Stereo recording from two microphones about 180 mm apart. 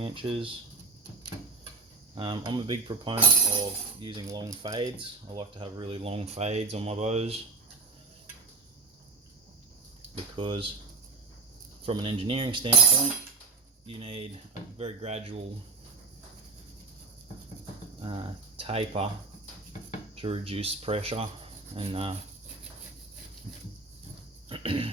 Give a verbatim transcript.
inches. Um, I'm a big proponent of using long fades. I like to have really long fades on my bows because from an engineering standpoint, you need a very gradual uh, taper to reduce pressure and uh,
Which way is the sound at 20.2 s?
30° right (ahead or behind).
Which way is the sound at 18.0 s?
30° right (ahead or behind).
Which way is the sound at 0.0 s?
30° right (ahead or behind).